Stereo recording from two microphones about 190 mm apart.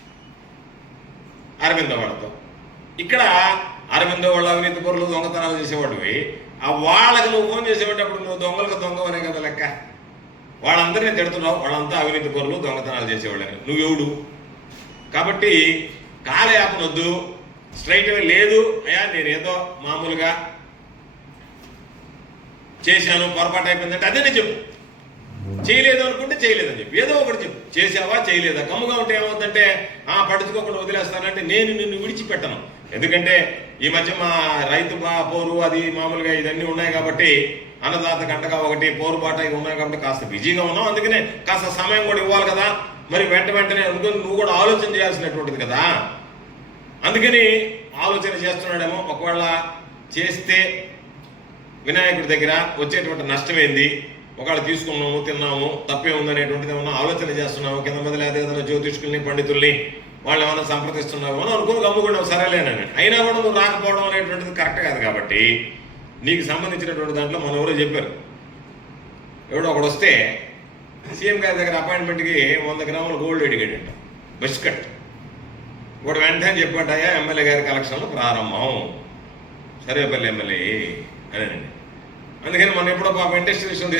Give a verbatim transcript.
అరవిందో వాళ్ళతో. ఇక్కడ అరవిందో వాళ్ళ అవినీతి పరులు దొంగతనాలు చేసేవాడివి, ఆ వాళ్ళకి నువ్వు ఫోన్ చేసేటప్పుడు నువ్వు దొంగలకు దొంగవనే కదా లెక్క. వాళ్ళందరినీ తిడుతున్నావు, వాళ్ళంతా అవినీతి పరులు దొంగతనాలు చేసేవాళ్ళని. నువ్వెవడు? కాబట్టి కాలయాపనొద్దు, స్ట్రైట్ అవే లేదు అయ్యా నేనేదో మామూలుగా చేశాను పొరపాటు అయిపోయిందంటే అదే నేను చెప్పు. చేయలేదు అనుకుంటే చేయలేదని చెప్పు, ఏదో ఒకటి చెప్పు. చేసావా చేయలేదా? కమ్ముగా ఉంటే ఏమవుతుందంటే ఆ పడుచుకోకుండా వదిలేస్తానంటే నేను నిన్ను విడిచిపెట్టను. ఎందుకంటే ఈ మధ్య మా రైతు బా పోరు అది మామూలుగా ఇవన్నీ ఉన్నాయి కాబట్టి అన్నదాత గంటగా ఒకటి పోరుబాట ఇవి ఉన్నాయి కాబట్టి కాస్త బిజీగా ఉన్నాం. అందుకనే కాస్త సమయం కూడా ఇవ్వాలి కదా. మరి వెంట వెంటనే అనుకుని నువ్వు కూడా ఆలోచన చేయాల్సినటువంటిది కదా. అందుకని ఆలోచన చేస్తున్నాడేమో. ఒకవేళ చేస్తే వినాయకుడి దగ్గర వచ్చేటువంటి నష్టమేంది, ఒకవేళ తీసుకున్నాము తిన్నాము తప్పే ఉందనేటువంటిది ఏమన్నా ఆలోచన చేస్తున్నాము. కింద మీద లేదా ఏదైనా జ్యోతిష్కుల్ని పండితుల్ని వాళ్ళు ఏమైనా సంప్రదిస్తున్నాము అని అనుకుని గమ్ముకున్నావు సరేలేనని. అయినా కూడా నువ్వు రాకపోవడం అనేటువంటిది కరెక్ట్ కాదు. కాబట్టి నీకు సంబంధించినటువంటి దాంట్లో మనం ఎవరో చెప్పారు, ఎవడో ఒకడు వస్తే సీఎం గారి దగ్గర అపాయింట్మెంట్కి వంద గ్రాముల గోల్డ్ అడిగాడంట, బిస్కట్. ఇప్పుడు వెంటనే చెప్పాడయ్యా ఎమ్మెల్యే గారి కలెక్షన్లు ప్రారంభం, సరేపల్లి ఎమ్మెల్యే అదేనండి. అందుకని మనం ఎప్పుడో పాప ఇండస్ట్రీ విషయం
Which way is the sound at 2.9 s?
70° left (ahead or behind).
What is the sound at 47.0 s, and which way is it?
A man's voice, 75° left (ahead or behind).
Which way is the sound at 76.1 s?
70° left (ahead or behind).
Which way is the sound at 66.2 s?
70° left (ahead or behind).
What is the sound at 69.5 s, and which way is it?
A man's voice, 70° left (ahead or behind).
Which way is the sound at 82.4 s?
75° left (ahead or behind).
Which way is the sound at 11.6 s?
70° left (ahead or behind).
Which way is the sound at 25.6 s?
75° left (ahead or behind).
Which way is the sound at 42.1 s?
70° left (ahead or behind).